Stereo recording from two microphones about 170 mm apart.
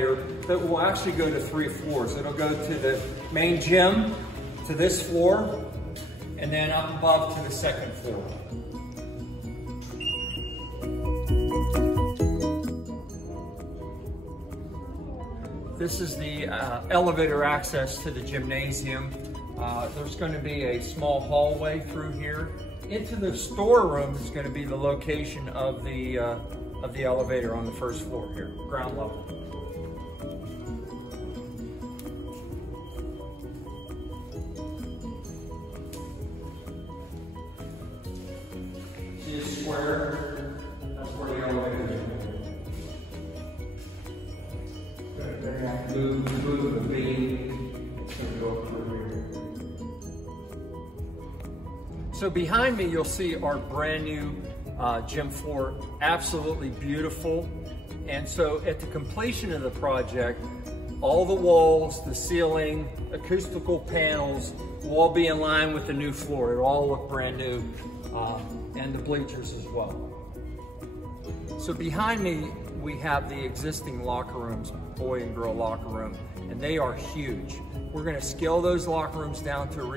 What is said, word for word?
that will actually go to three floors. It'll go to the main gym, to this floor, and then up above to the second floor. This is the uh, elevator access to the gymnasium. Uh, there's going to be a small hallway through here. Into the storeroom is going to be the location of the, uh, of the elevator on the first floor here, ground level. See a square? That's where the elevator is. Move, move the beam. It's going to go up through here. So behind me, you'll see our brand new uh, gym floor, absolutely beautiful. And so at the completion of the project, all the walls, the ceiling, acoustical panels will all be in line with the new floor. It'll all look brand new, uh, and the bleachers as well. So behind me, we have the existing locker rooms, boy and girl locker room, and they are huge. We're gonna scale those locker rooms down to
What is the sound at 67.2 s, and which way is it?
Speech, 20° left (ahead or behind).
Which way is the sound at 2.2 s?
15° left (ahead or behind).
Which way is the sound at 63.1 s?
15° right (ahead or behind).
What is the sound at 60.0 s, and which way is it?
A man's voice, centre (ahead or behind).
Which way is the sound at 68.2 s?
55° left (ahead or behind).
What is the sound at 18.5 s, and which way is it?
Speech, 15° right (ahead or behind).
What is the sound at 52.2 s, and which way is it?
Speech, centre (ahead or behind).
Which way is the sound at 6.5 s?
65° left (ahead or behind).